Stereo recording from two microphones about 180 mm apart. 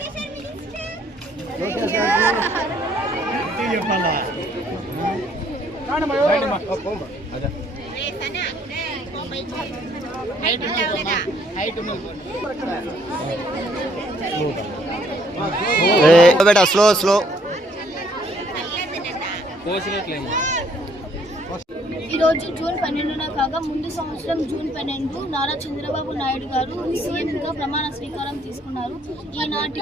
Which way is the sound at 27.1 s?
40° left (ahead or behind).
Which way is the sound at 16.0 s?
5° left (ahead or behind).